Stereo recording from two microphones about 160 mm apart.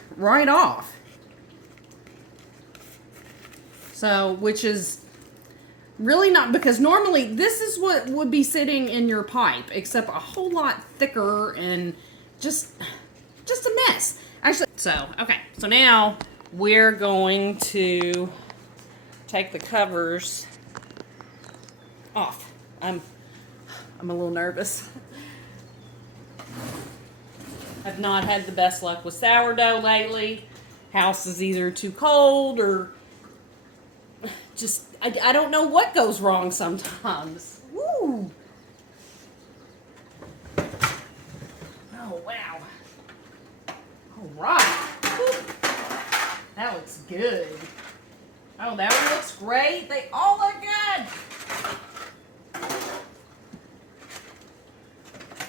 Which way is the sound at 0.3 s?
25° left (ahead or behind).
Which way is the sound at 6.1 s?
25° left (ahead or behind).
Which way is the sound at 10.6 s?
25° left (ahead or behind).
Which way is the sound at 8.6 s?
30° left (ahead or behind).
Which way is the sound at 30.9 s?
45° left (ahead or behind).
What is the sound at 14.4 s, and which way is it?
A woman's voice, 25° left (ahead or behind).